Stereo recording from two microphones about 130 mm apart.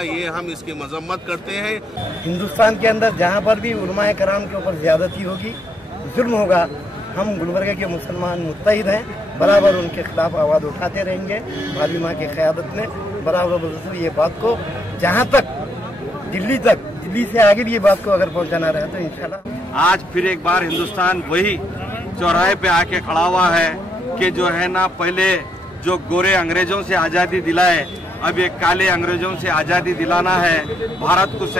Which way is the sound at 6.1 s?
15° left (ahead or behind).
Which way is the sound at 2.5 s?
15° left (ahead or behind).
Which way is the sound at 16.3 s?
15° left (ahead or behind).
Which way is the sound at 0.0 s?
5° right (ahead or behind).